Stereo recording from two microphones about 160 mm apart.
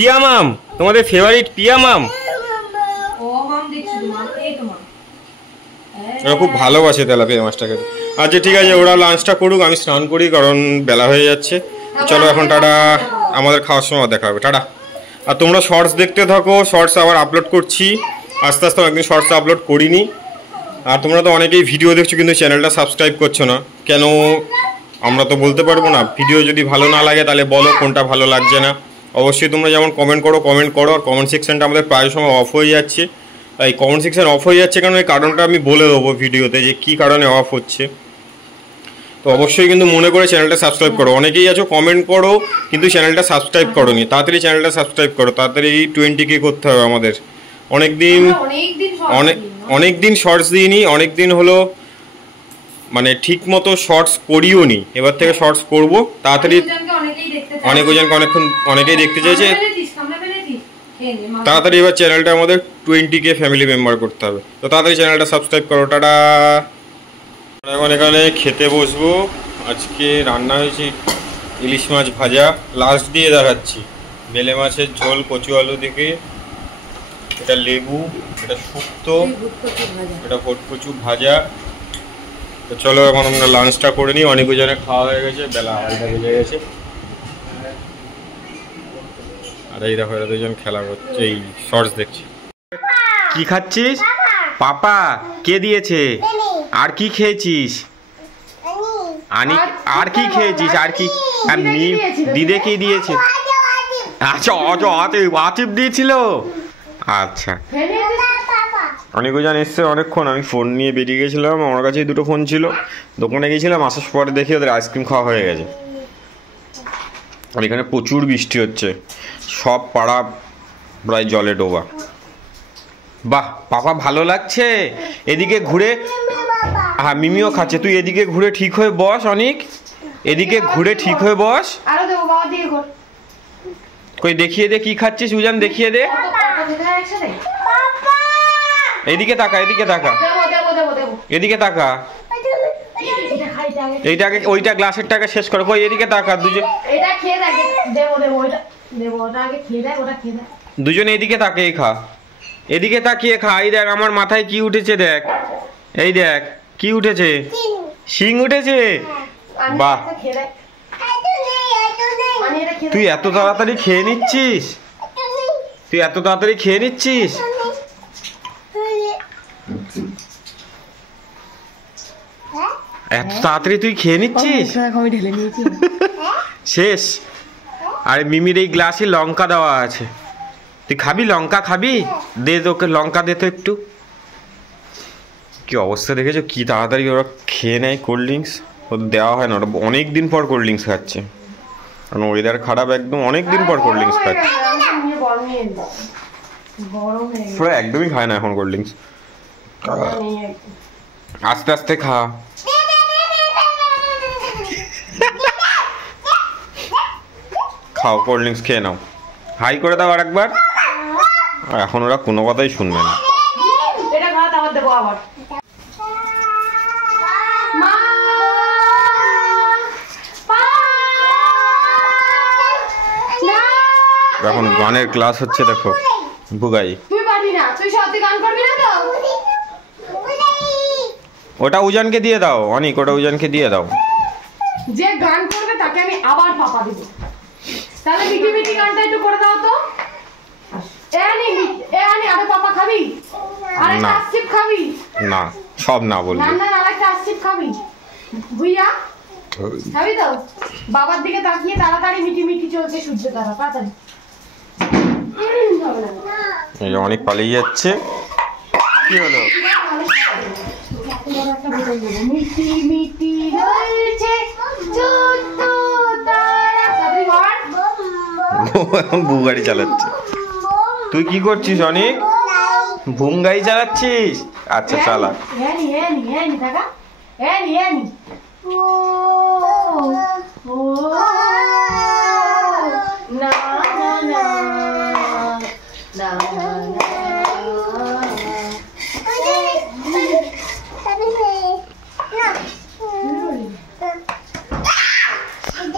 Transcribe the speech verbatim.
পিয়া মাম, তোমাদের ফেভারিট পিয়া মাম। ও মাম দেখছি তোমার, এই তোমার ওরা খুব ভালোবাসে তেলাপিয়া মাছটাকে। আচ্ছা ঠিক আছে, ওরা লাঞ্চটা করুক, আমি স্নান করি কারণ বেলা হয়ে যাচ্ছে। চলো এখন টাটা, আমাদের খাওয়ার সময় দেখা হবে, টাটা। আর তোমরা শর্টস দেখতে থাকো, শর্টস আবার আপলোড করছি আস্তে আস্তে, একদিন শর্টস আপলোড করিনি। আর তোমরা তো অনেকেই ভিডিও দেখছো কিন্তু চ্যানেলটা সাবস্ক্রাইব করছো না কেন আমরা তো বলতে পারবো না। ভিডিও যদি ভালো না লাগে তাহলে বলো কোনটা ভালো লাগছে না। অবশ্যই তোমরা যেমন কমেন্ট করো কমেন্ট করো আর কমেন্ট সেকশনটা আমাদের প্রায় সময় অফ হয়ে যাচ্ছে। এই কমেন্ট সেকশন অফ হয়ে যাচ্ছে কারণ এই কারণটা আমি বলে দেবো ভিডিওতে যে কী কারণে অফ হচ্ছে। তো অবশ্যই কিন্তু মনে করে চ্যানেলটা সাবস্ক্রাইব করো। অনেকেই আছো কমেন্ট করো কিন্তু চ্যানেলটা সাবস্ক্রাইব করো নি, তাড়াতাড়ি চ্যানেলটা সাবস্ক্রাইব করো, তাড়াতাড়ি টোয়েন্টি কে করতে হবে আমাদের। অনেক দিন অনেক অনেক দিন শর্টস দিইনি, অনেক দিন হলো মানে ঠিক মতো শর্টস করিও নি, এবার থেকে শর্টস করবো তাড়াতাড়ি। অনেক ওজনকে অনেকক্ষণ অনেকেই দেখতে চাইছে, তাড়াতাড়ি এবার চ্যানেলটা আমাদের টোয়েন্টি কে ফ্যামিলি মেম্বার করতে হবে। তো তাড়াতাড়ি চ্যানেলটা সাবস্ক্রাইব করো, টাটা। এখন এখানে খেতে বসবো। আজকে রান্না হয়েছে ইলিশ মাছ ভাজা, লাস্ট দিয়ে দেখাচ্ছি। বেলে মাছের ঝোল, কচু আলু দিকে, এটা লেবু, এটা শুক্তো, এটা ভটকচু ভাজা। তো চলো এখন আমরা লাঞ্চটা করে নিই, অনেক জনে খাওয়া হয়ে গেছে, বেলা আড়াইটা বেজে গেছে। আর এই দেখো এরা দুজন খেলা করছে, এই শর্টস দেখছি। কি খাচ্ছিস? পাপা কে দিয়েছে? আর কি খেয়েছিস? আনি আর কি খেয়েছিস? আর কি দিদে কি দিয়েছে? আচ্ছা আতিফ আতিফ দিয়েছিল। আচ্ছা অনেকজন এসছে অনেকক্ষণ, আমি ফোন নিয়ে বেরিয়ে গেছিলাম, আমার কাছে দুটো ফোন ছিল, দোকানে গেছিলাম, আসার পরে দেখি ওদের আইসক্রিম খাওয়া হয়ে গেছে। আর এখানে প্রচুর বৃষ্টি হচ্ছে, সব পাড়া প্রায় জলে ডোবা। বাহ পাপা ভালো লাগছে, এদিকে ঘুরে। হ্যাঁ মিমিও খাচ্ছে, তুই এদিকে ঘুরে ঠিক হয়ে বস, অনেক এদিকে ঘুরে ঠিক হয়ে বস। কই দেখিয়ে দে কি খাচ্ছিস উজান, দেখিয়ে দে। এদিকে তাকা, এদিকে তাকা, এদিকে তাকা। এইটাকে ওইটা গ্লাসের টাকা শেষ করো, কই এদিকে তাকা। দুজন দুজনে এদিকে তাকিয়ে খা, এদিকে তাকিয়ে খা। এই দেখ আমার মাথায় কি উঠেছে, দেখ এই দেখ কি উঠেছে, শিং উঠেছে। বাহ তুই এত তাড়াতাড়ি খেয়ে নিচ্ছিস, তুই এত তাড়াতাড়ি খেয়ে নিচ্ছিস। এত তাড়াতাড়ি তুই খেয়ে নিচ্ছিস, শেষ। আরে মিমির এই গ্লাসে লঙ্কা দেওয়া আছে, তুই খাবি লঙ্কা খাবি? দে তোকে লঙ্কা দে তো একটু। কি অবস্থা দেখেছো, কি তাড়াতাড়ি ওরা খেয়ে নেয় কোল্ড ড্রিঙ্কস। ওদের দেওয়া হয় না, ওরা অনেক দিন পর কোল্ড ড্রিঙ্কস খাচ্ছে, কারণ ওয়েদার খারাপ একদম, অনেক দিন পর কোল্ড ড্রিঙ্কস খাচ্ছে। পুরো একদমই খায় না এখন কোল্ড ড্রিঙ্কস। আস্তে আস্তে খা। খাও কোল্ড ড্রিঙ্কস খেয়ে নাও, হাই করে দাও আর একবার। এখন ওরা কোনো কথাই শুনবে না। এখন গানের ক্লাস হচ্ছে, দেখো বুগাই। ওটা উজানকে দিয়ে দাও অনিক, ওটা উজানকে দিয়ে দাও। যে গান করবে তাকে আমি আবার পাপা দেব। তাহলে মিটি মিটি গানটা একটু করে দাও তো। এ আনি এ আনি আরে পাপা খাবি? আরে আশিফ খাবি? না সব না বলবি। না না আরেকটা আশিফ খাবি? ভুইয়া খাবি তো? বাবার দিকে তাকিয়ে তাড়াতাড়ি মিটি মিটি চলছে সূর্য তারা, তাড়াতাড়ি। এই অনেক পালিয়ে যাচ্ছে, কি হলো? মিটি মিটি রয়েছে ছোট্ট তারা। এখন বউ গাড়ি চালাচ্ছে। তুই কি করছিস অনেক? ভুম গাড়ি চালাচ্ছিস? আচ্ছা চালা।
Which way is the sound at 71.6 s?
5° right (ahead or behind).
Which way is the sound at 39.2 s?
10° left (ahead or behind).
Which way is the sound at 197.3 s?
15° left (ahead or behind).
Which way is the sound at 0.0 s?
15° right (ahead or behind).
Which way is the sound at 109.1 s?
Centre (ahead or behind).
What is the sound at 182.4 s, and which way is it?
A man's voice, 5° left (ahead or behind).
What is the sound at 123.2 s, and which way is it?
A man's voice, 5° right (ahead or behind).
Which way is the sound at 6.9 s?
Centre (ahead or behind).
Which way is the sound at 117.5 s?
5° left (ahead or behind).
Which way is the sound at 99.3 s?
Centre (ahead or behind).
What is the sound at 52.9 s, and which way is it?
A man's voice, 5° left (ahead or behind).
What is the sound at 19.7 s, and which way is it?
Speech, 20° left (ahead or behind).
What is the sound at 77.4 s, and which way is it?
Speech, 5° right (ahead or behind).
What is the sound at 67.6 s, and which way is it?
A man's voice, 5° left (ahead or behind).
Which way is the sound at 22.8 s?
Centre (ahead or behind).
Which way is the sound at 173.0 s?
5° left (ahead or behind).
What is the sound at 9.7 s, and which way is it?
Speech, 25° left (ahead or behind).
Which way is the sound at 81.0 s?
5° right (ahead or behind).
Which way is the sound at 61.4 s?
Centre (ahead or behind).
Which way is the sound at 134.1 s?
Centre (ahead or behind).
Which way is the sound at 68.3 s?
5° left (ahead or behind).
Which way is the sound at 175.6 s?
Centre (ahead or behind).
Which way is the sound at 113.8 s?
5° left (ahead or behind).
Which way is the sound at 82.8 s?
20° left (ahead or behind).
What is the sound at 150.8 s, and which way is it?
A man's voice, centre (ahead or behind).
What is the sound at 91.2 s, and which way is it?
Speech, 5° left (ahead or behind).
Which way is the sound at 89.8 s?
Centre (ahead or behind).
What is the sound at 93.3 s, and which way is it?
Speech, centre (ahead or behind).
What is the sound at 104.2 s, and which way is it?
Speech, 5° right (ahead or behind).